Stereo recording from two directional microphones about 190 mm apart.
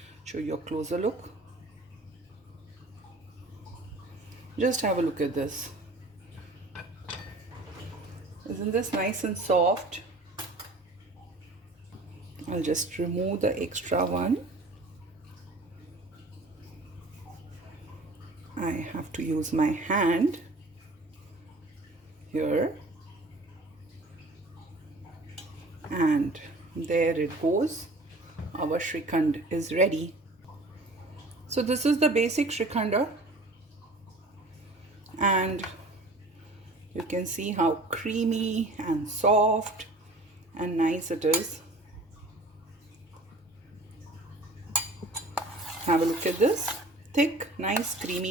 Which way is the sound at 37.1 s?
40° right (ahead or behind).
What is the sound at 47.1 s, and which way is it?
Speech, 40° right (ahead or behind).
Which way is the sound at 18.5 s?
45° right (ahead or behind).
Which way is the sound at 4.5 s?
40° right (ahead or behind).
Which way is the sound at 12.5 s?
40° right (ahead or behind).